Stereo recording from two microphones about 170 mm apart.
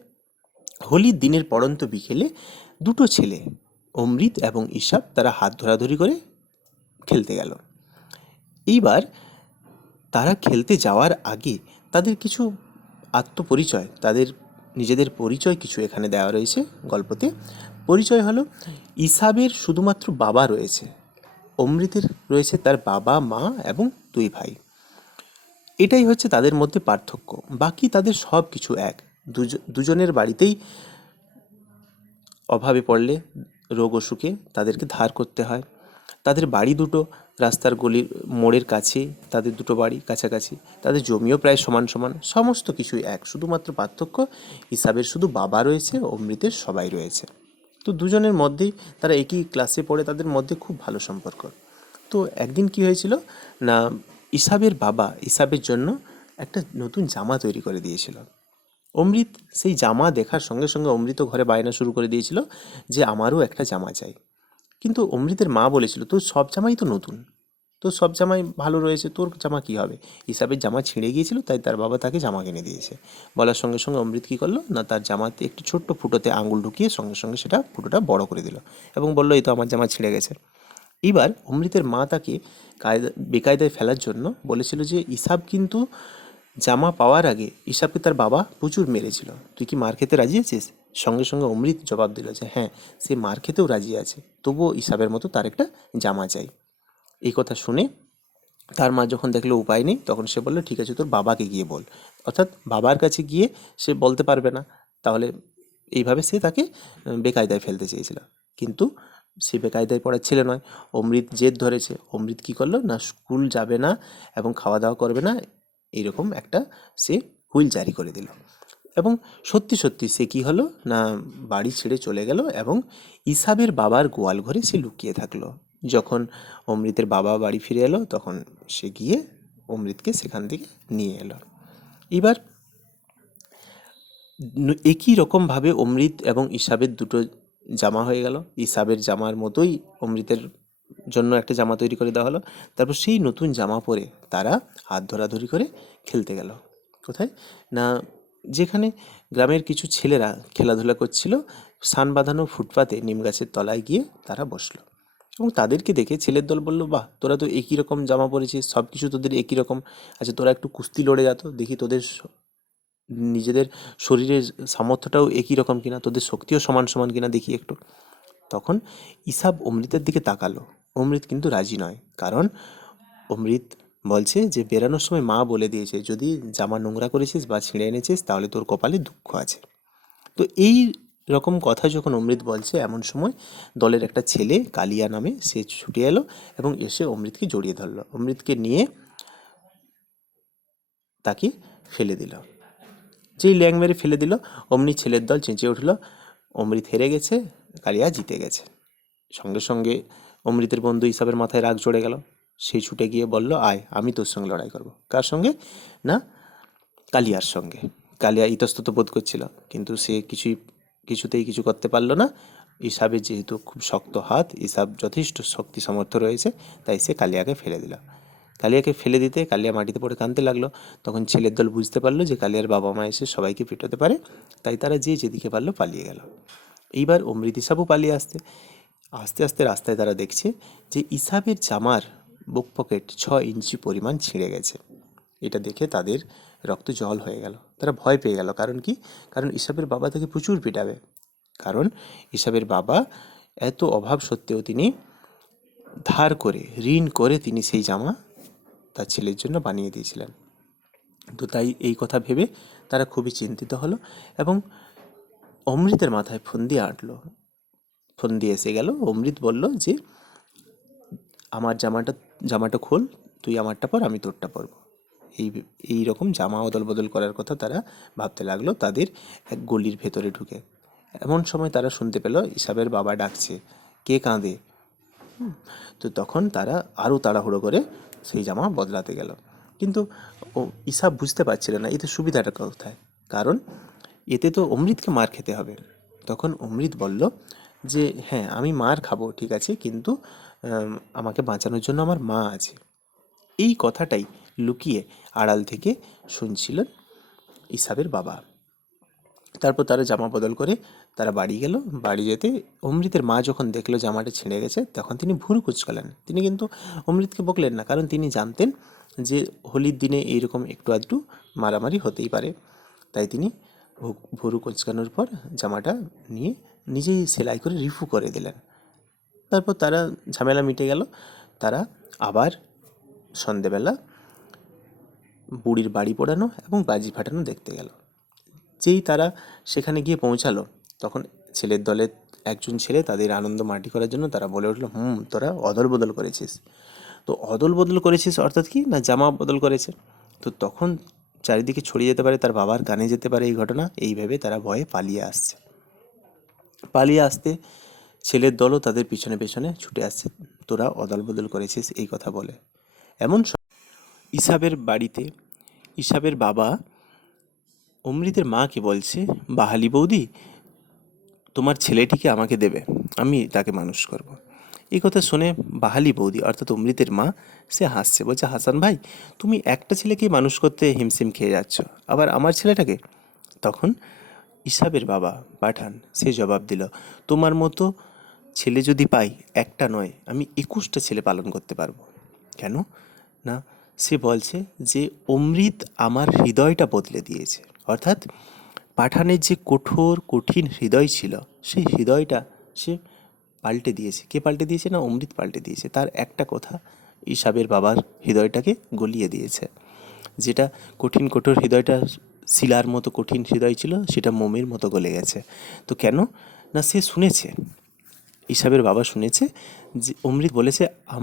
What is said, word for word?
হোলির দিনের পড়ন্ত বিকেলে দুটো ছেলে, অমৃত এবং ঈশাব, তারা হাত ধরাধরি করে খেলতে গেল। এইবার তারা খেলতে যাওয়ার আগে তাদের কিছু আত্মপরিচয়, তাদের নিজেদের পরিচয় কিছু এখানে দেওয়া রয়েছে গল্পতে। পরিচয় হলো, ঈশাবের শুধুমাত্র বাবা রয়েছে, অমৃতের রয়েছে তার বাবা, মা এবং দুই ভাই। এটাই হচ্ছে তাদের মধ্যে পার্থক্য, বাকি তাদের সব কিছু এক। দুজনের বাড়িতেই অভাবে পড়লে, রোগ অসুখে তাদেরকে ধার করতে হয়। তাদের বাড়ি দুটো রাস্তার গলির মোড়ের কাছে, তাদের দুটো বাড়ি কাছাকাছি, তাদের জমিও প্রায় সমান সমান, সমস্ত কিছুই এক। শুধুমাত্র পার্থক্য, ঈশাবের শুধু বাবা রয়েছে, অমৃতের সবাই রয়েছে। তো দুজনের মধ্যেই, তারা একই ক্লাসে পড়ে, তাদের মধ্যে খুব ভালো সম্পর্ক। তো একদিন কি হয়েছিল না, ঈশাবের বাবা ঈশাবের জন্য একটা নতুন জামা তৈরি করে দিয়েছিল। অমৃত সেই জামা দেখার সঙ্গে সঙ্গে অমৃত ঘরে বায়না শুরু করে দিয়েছিল যে আমারও একটা জামা চাই। কিন্তু অমৃতের মা বলেছিল, তোর সব জামাই তো নতুন, তোর সব জামাই ভালো রয়েছে, তোর জামা কী হবে? ঈশাবের জামা ছিঁড়ে গিয়েছিল, তাই তার বাবা তাকে জামা কিনে দিয়েছে। বলার সঙ্গে সঙ্গে অমৃত কী করলো না, তার জামাতে একটু ছোট্ট ফুটোতে আঙুল ঢুকিয়ে সঙ্গে সঙ্গে সেটা ফুটোটা বড় করে দিল এবং বললো, এই তো আমার জামা ছিঁড়ে গেছে। এবার অমৃতের মা তাকে কায়দা বেকায়দায় ফেলার জন্য বলেছিল যে ঈশাব কিন্তু জামা পাওয়ার আগে ঈশাবকে তার বাবা প্রচুর মেরেছিল, তুই কি মার খেতে রাজি আছিস? সঙ্গে সঙ্গে অমৃত জবাব দিল যে হ্যাঁ, সে মার খেতেও রাজি আছে, তবুও ঈশাবের মতো তার একটা জামা চাই। এই কথা শুনে তার মা যখন দেখলো উপায় নেই, তখন সে বললো, ঠিক আছে, তোর বাবাকে গিয়ে বল। অর্থাৎ বাবার কাছে গিয়ে সে বলতে পারবে না, তাহলে এইভাবে সে তাকে বেকায়দায় ফেলতে চেয়েছিল। কিন্তু সে বেকায়দায় পড়ার ছেলে নয়, অমৃত জেদ ধরেছে। অমৃত কী করলো না, স্কুল যাবে না এবং খাওয়া দাওয়া করবে না, এইরকম একটা সে হুইল জারি করে দিল। এবং সত্যি সত্যি সে কী হলো না, বাড়ি ছেড়ে চলে গেল এবং ঈশাবের বাবার গোয়াল ঘরে সে লুকিয়ে থাকলো। যখন অমৃতের বাবা বাড়ি ফিরে এলো, তখন সে গিয়ে অমৃতকে সেখান থেকে নিয়ে এলো। এবার একই রকমভাবে অমৃত এবং ঈশাবের দুটো জামা হয়ে গেল। ঈশাবের জামার মতোই অমৃতের জন্য একটা জামা তৈরি করে দেওয়া হলো। তারপর সেই নতুন জামা পরে তারা হাত ধরাধরি করে খেলতে গেল। কোথায় না, যেখানে গ্রামের কিছু ছেলেরা খেলাধুলা করছিল, সান বাঁধানো ফুটপাতে নিম গাছের তলায় গিয়ে তারা বসলো এবং তাদেরকে দেখে ছেলের দল বলল, বাহ, তোরা তো একই রকম জামা পরেছিস, সব কিছু তোদের একই রকম। আচ্ছা, তোরা একটু কুস্তি লড়ে যেত, দেখি তোদের নিজেদের শরীরের সামর্থ্যটাও একই রকম কিনা, তোদের শক্তিও সমান সমান কিনা দেখি একটু। তখন ঈশাব অমৃতের দিকে তাকালো। অমৃত কিন্তু রাজি নয়, কারণ অমৃত বলছে যে বেরানোর সময় মা বলে দিয়েছে, যদি জামা নোংরা করেছিস বা ছিঁড়ে এনেছিস তাহলে তোর কপালে দুঃখ আছে। তো এই রকম কথা যখন অমৃত বলছে, এমন সময় দলের একটা ছেলে কালিয়া নামে সে ছুটে এলো এবং এসে অমৃতকে জড়িয়ে ধরলো। অমৃতকে নিয়ে তাকে ফেলে দিল। যেই ল্যাং মেরে ফেলে দিল, অমনি ছেলের দল চেঁচিয়ে উঠল, অমৃত হেরে গেছে, কালিয়া জিতে গেছে। সঙ্গে সঙ্গে অমৃতের বন্ধু ঈশাবের মাথায় রাগ চড়ে গেল। সে ছুটে গিয়ে বলল, আয়, আমি তোর সঙ্গে লড়াই করব। কার সঙ্গে না, কালিয়ার সঙ্গে। কালিয়া ইতস্তত বোধ করছিল, কিন্তু সে কিছুই কিছুতেই কিছু করতে পারল না। ইসাবের যেহেতু খুব শক্ত হাত, ইসাব যথেষ্ট শক্তি সামর্থ্য রয়েছে, তাই সে কালিয়াকে ফেলে দিল। কালিয়াকে ফেলে দিতে কালিয়া মাটিতে পড়ে কাঁদতে লাগলো। তখন ছেলের দল বুঝতে পারলো যে কালিয়ার বাবা মা এসে সবাইকে পেটাতে পারে, তাই তারা যে যেদিকে পারলো পালিয়ে গেল। এইবার অমৃত ইসাবও পালিয়ে আসতে আস্তে আস্তে রাস্তায় তারা দেখছে যে ইসাবের জামার বুক পকেট ছ ইঞ্চি পরিমাণ ছিঁড়ে গেছে। এটা দেখে তাদের রক্ত জল হয়ে গেল, তারা ভয় পেয়ে গেল। কারণ কি? কারণ ইসাবের বাবা তাকে প্রচুর পিটাবে। কারণ ইসাবের বাবা এত অভাব সত্ত্বেও তিনি ধার করে ঋণ করে তিনি সেই জামা তার ছেলের জন্য বানিয়ে দিয়েছিলেন। তো তাই এই কথা ভেবে তারা খুবই চিন্তিত হলো এবং অমৃতের মাথায় ফন্দি আঁটলো। ফন্দি এসে গেল। অমৃত বলল যে আমার জামাটা জামাটা খোল, তুই আমারটা পর, আমি তোরটা পরব। এই এই রকম জামা অদল বদল করার কথা তারা ভাবতে লাগলো তাদের এক গলির ভেতরে ঢুকে। এমন সময় তারা শুনতে পেল ইসাবের বাবা ডাকছে, কে কাঁদে। তো তখন তারা আরও তাড়াহুড়ো করে সেই জামা বদলাতে গেল। কিন্তু ও ইসাব বুঝতে পারছিল না এতে সুবিধাটা কোথায়, কারণ এতে তো অমৃতকে মার খেতে হবে। তখন অমৃত বলল যে হ্যাঁ আমি মার খাবো ঠিক আছে, কিন্তু আমাকে বাঁচানোর জন্য আমার মা আছে। এই কথাটাই লুকিয়ে আড়াল থেকে শুনছিলেন ইসাবের বাবা। তারপর তারা জামা বদল করে তারা বাড়ি গেল। বাড়ি যেতে অমৃতের মা যখন দেখলো জামাটা ছিঁড়ে গেছে, তখন তিনি ভুরু কুঁচকালেন। তিনি কিন্তু অমৃতকে বকলেন না, কারণ তিনি জানতেন যে হোলির দিনে এইরকম একটু আধটু মারামারি হতেই পারে। তাই তিনি ভুরু কুঁচকানোর পর জামাটা নিয়ে নিজেই সেলাই করে রিফু করে দিলেন। তারপর তারা ঝামেলা মিটে গেল। তারা আবার সন্ধেবেলা বুড়ির বাড়ি পোড়ানো এবং বাজি ফাটানো দেখতে গেল। যেই তারা সেখানে গিয়ে পৌঁছালো, তখন ছেলের দলের একজন ছেলে তাদের আনন্দ মাটি করার জন্য তারা বলে উঠলো, হুম তোরা অদল বদল করেছিস। তো অদল বদল করেছিস অর্থাৎ কি না, জামা বদল করেছে। তো তখন চারিদিকে ছড়িয়ে যেতে পারে, তার বাবার কানে যেতে পারে এই ঘটনা। এইভাবে তারা ভয়ে পালিয়ে আসছে। পালিয়ে আসতে ছেলের দলও তাদের পিছনে পেছনে ছুটে আসছে, তোরা অদল বদল করেছিস এই কথা বলে। এমন ইসাবের বাড়িতে ইসাবের বাবা অমৃতের মাকে বলছে, বাহালি বৌদি তোমার ছেলেটিকে আমাকে দেবে, আমি তাকে মানুষ করব। এই কথা শুনে বাহালি বৌদি অর্থাৎ অমৃতের মা সে হাসছে, বলছে, হাসান ভাই তুমি একটা ছেলেকেই মানুষ করতে হিমশিম খেয়ে যাচ্ছ, আবার আমার ছেলেটাকে। তখন ইসাবের বাবা পাঠান সে জবাব দিল, তোমার মতো ছেলে যদি পাই একটা নয় আমি একুশটা ছেলে পালন করতে পারবো। কেন না, সে বলছে যে অমৃত আমার হৃদয়টা বদলে দিয়েছে। অর্থাৎ পাঠানের যে কঠোর কঠিন হৃদয় ছিল, সেই হৃদয়টা সে পাল্টে দিয়েছে। কে পাল্টে দিয়েছে না, অমৃত পাল্টে দিয়েছে। তার একটা কথা ইসাবের বাবার হৃদয়টাকে গলিয়ে দিয়েছে। যেটা কঠিন কঠোর হৃদয়টা শিলার মতো কঠিন হৃদয় ছিল, সেটা মোমের মতো গলে গেছে। তো কেন না, সে শুনেছে, ইসাবের বাবা শুনেছে যে অমৃত বলেছে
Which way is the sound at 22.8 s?
30° left (ahead or behind).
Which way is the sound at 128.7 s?
40° left (ahead or behind).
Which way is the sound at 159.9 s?
35° left (ahead or behind).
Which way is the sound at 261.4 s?
30° left (ahead or behind).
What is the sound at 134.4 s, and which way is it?
Speech, 40° left (ahead or behind).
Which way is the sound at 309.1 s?
30° left (ahead or behind).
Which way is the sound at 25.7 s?
35° left (ahead or behind).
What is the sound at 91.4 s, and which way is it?
Speech, 30° left (ahead or behind).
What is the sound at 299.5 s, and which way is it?
Speech, 30° left (ahead or behind).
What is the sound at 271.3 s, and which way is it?
A man's voice, 25° left (ahead or behind).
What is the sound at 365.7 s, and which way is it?
Speech, 60° left (ahead or behind).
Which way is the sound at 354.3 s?
45° left (ahead or behind).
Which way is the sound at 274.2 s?
35° left (ahead or behind).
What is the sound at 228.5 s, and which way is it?
Speech, 40° left (ahead or behind).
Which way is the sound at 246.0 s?
35° left (ahead or behind).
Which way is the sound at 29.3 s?
20° left (ahead or behind).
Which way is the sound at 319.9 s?
25° left (ahead or behind).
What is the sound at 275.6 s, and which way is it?
Speech, 30° left (ahead or behind).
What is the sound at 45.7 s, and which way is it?
Speech, 30° left (ahead or behind).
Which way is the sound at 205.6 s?
35° left (ahead or behind).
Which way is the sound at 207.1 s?
35° left (ahead or behind).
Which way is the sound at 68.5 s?
30° left (ahead or behind).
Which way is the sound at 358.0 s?
40° left (ahead or behind).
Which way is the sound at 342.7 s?
45° left (ahead or behind).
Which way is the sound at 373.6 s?
50° left (ahead or behind).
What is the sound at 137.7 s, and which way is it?
Speech, 35° left (ahead or behind).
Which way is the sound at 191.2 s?
35° left (ahead or behind).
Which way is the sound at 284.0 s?
40° left (ahead or behind).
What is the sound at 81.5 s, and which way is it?
Speech, 30° left (ahead or behind).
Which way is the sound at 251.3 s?
30° left (ahead or behind).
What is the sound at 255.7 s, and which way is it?
A man's voice, 25° left (ahead or behind).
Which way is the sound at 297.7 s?
30° left (ahead or behind).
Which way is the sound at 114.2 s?
30° left (ahead or behind).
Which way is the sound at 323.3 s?
25° left (ahead or behind).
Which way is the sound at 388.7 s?
60° left (ahead or behind).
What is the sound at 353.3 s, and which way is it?
Speech, 30° left (ahead or behind).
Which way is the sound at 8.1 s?
35° left (ahead or behind).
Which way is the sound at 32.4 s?
35° left (ahead or behind).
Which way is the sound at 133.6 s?
25° left (ahead or behind).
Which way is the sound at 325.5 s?
25° left (ahead or behind).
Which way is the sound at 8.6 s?
35° left (ahead or behind).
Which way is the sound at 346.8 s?
40° left (ahead or behind).